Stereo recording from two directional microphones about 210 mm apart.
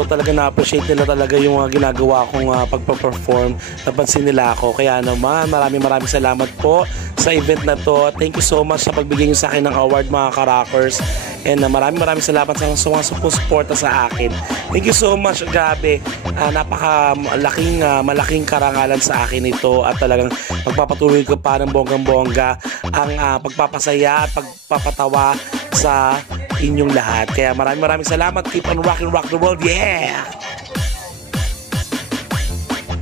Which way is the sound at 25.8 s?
40° right (ahead or behind).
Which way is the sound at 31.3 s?
Centre (ahead or behind).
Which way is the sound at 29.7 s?
45° right (ahead or behind).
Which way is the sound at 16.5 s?
45° right (ahead or behind).